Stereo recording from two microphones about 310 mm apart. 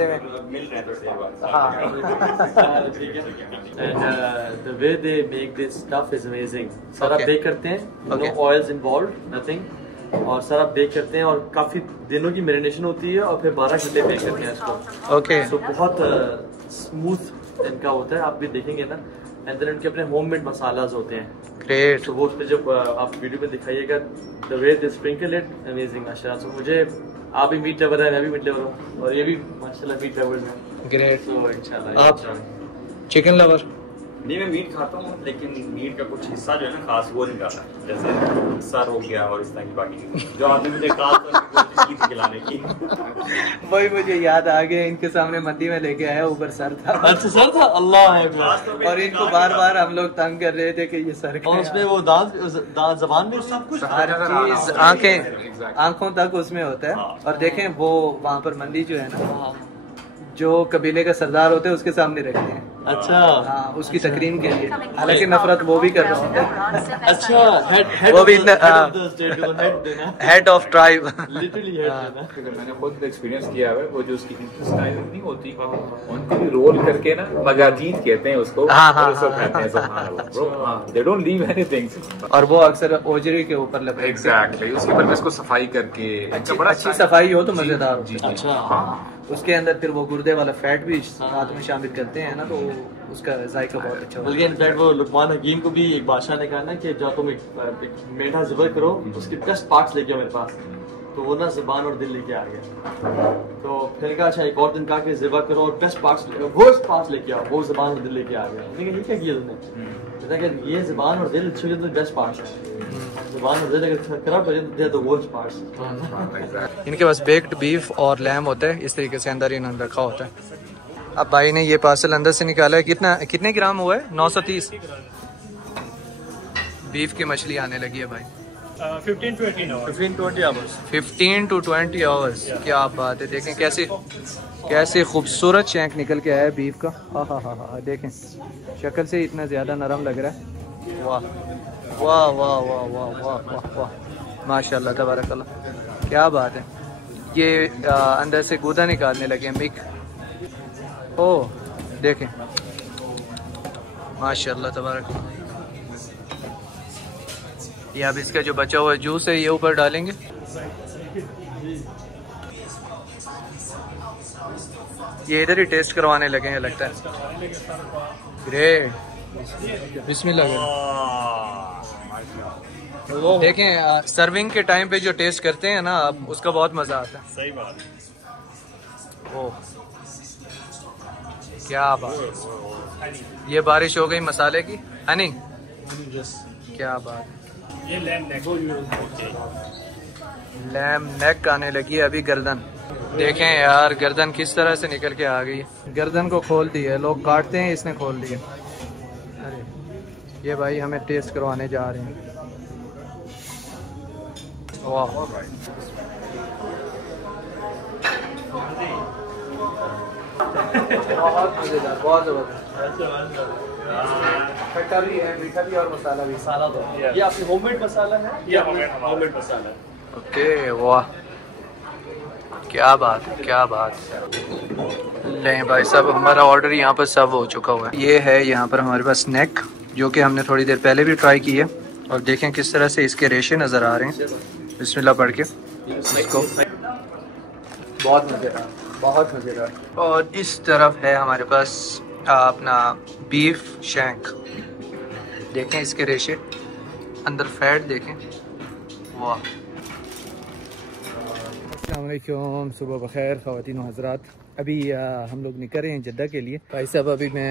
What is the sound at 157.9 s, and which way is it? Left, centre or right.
Speech, centre.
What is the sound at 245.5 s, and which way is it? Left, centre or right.
Speech, centre.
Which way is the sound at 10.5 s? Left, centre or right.
Centre.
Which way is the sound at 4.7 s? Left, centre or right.
Centre.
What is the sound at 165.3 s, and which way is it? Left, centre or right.
Speech, centre.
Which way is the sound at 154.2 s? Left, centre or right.
Centre.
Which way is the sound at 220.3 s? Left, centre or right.
Centre.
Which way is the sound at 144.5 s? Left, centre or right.
Centre.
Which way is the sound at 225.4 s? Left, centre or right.
Centre.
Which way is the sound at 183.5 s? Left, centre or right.
Centre.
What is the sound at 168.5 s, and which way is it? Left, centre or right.
Speech, centre.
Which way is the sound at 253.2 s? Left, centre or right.
Right.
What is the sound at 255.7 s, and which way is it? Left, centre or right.
Speech, centre.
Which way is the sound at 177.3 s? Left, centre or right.
Right.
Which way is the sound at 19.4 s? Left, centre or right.
Centre.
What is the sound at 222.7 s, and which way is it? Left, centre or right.
Speech, centre.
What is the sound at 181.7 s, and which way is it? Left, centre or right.
Speech, centre.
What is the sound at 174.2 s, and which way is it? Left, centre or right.
Speech, centre.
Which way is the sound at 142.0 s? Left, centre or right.
Centre.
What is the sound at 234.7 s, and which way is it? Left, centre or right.
Speech, centre.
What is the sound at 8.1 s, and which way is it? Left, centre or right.
Speech, centre.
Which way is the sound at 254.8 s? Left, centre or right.
Right.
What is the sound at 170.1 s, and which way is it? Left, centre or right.
Speech, centre.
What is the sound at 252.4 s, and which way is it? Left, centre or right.
Speech, centre.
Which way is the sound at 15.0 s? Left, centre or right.
Centre.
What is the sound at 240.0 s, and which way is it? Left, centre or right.
Speech, centre.